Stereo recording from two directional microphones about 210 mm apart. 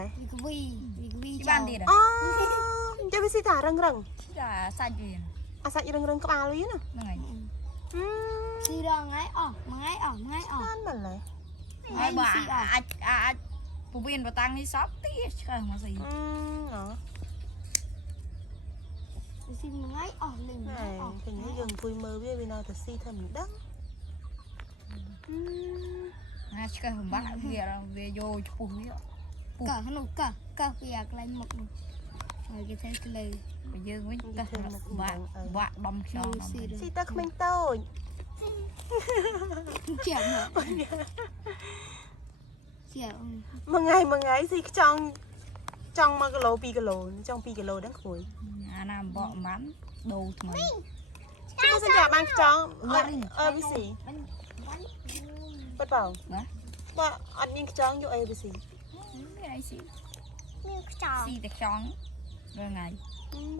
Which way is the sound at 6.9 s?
35° left (ahead or behind).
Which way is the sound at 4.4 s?
45° left (ahead or behind).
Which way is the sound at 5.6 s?
15° left (ahead or behind).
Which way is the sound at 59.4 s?
45° left (ahead or behind).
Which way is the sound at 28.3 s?
30° left (ahead or behind).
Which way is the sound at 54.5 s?
35° left (ahead or behind).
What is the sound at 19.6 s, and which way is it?
Speech, 35° left (ahead or behind).